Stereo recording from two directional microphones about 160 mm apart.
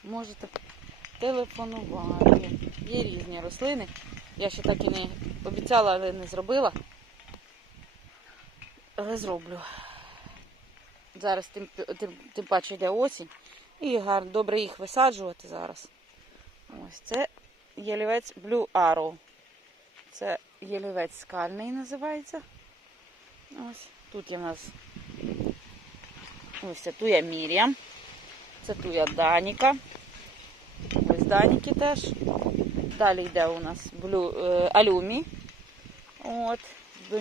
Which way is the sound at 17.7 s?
15° right (ahead or behind).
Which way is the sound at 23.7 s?
30° right (ahead or behind).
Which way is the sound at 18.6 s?
15° right (ahead or behind).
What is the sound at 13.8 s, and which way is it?
Speech, 35° right (ahead or behind).